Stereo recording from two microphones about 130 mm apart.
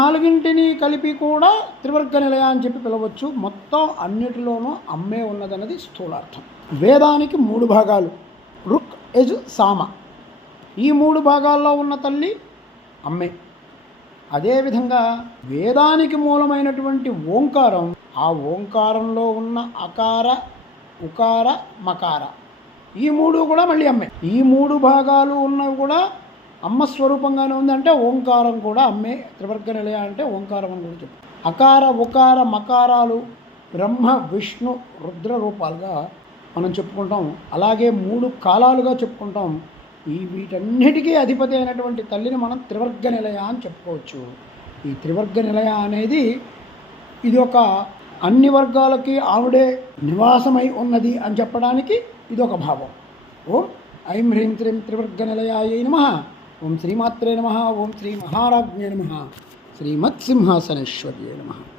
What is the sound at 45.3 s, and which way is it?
A woman's voice, 45° left (ahead or behind).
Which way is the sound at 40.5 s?
50° left (ahead or behind).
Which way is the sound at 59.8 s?
45° left (ahead or behind).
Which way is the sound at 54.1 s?
50° left (ahead or behind).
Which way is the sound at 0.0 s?
45° left (ahead or behind).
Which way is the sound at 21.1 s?
45° left (ahead or behind).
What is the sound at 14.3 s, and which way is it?
A woman's voice, 40° left (ahead or behind).